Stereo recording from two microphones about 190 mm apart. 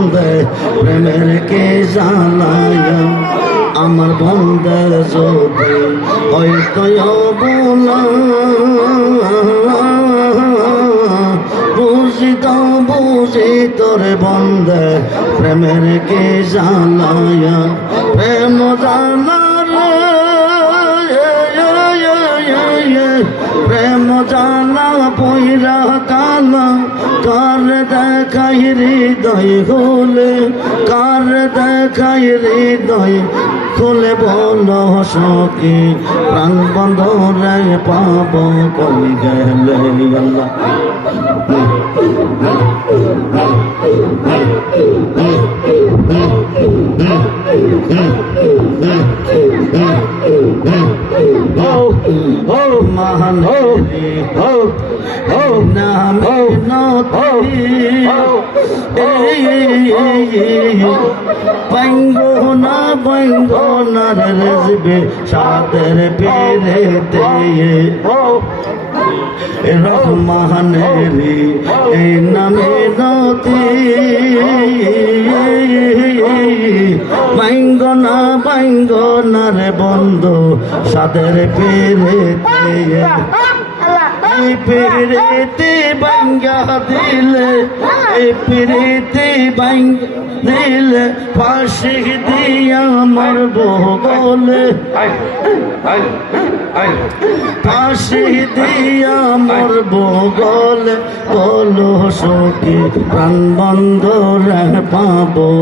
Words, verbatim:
প্রেমের কে জানায়া আমার বন্ধা যদি হয়তো বলা বুঝিত বুঝি তোর বন্ধা প্রেমের কে জানায়া প্রেম জানা প্রেম জানা পয়রা কালা কার দেখাই হৃদয় হলে কার দেখাই হৃদয় খুলে বল সখী প্রাণ বন্ধরে পাব কই গেলে আল্লাহ ও মহান হো হো হো নাম নতি বঙ্গো না বঙ্গো না রেজবে সাদের পেরেতে রহমানেরি এই নামে নতি বঙ্গ না বঙ্গ না রে বন্ধু সাদের পেরেতে এই পেরেতে বঙ্গা দিলে এই পেরেতে বঙ্গ দিলে ফাঁসি দিয়া মরব বলে ফাঁসি দিয়া মরব বলে বলো সখী প্রাণ বন্ধ রে পাবো।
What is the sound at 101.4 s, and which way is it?
Music, 70° left (ahead or behind).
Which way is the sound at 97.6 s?
65° left (ahead or behind).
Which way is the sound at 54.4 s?
65° left (ahead or behind).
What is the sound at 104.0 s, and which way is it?
Music, 70° left (ahead or behind).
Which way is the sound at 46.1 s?
65° left (ahead or behind).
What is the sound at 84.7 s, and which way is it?
Music, 65° left (ahead or behind).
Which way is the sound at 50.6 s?
65° left (ahead or behind).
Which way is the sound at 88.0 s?
65° left (ahead or behind).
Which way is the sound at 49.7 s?
65° left (ahead or behind).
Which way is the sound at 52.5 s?
65° left (ahead or behind).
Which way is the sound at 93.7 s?
65° left (ahead or behind).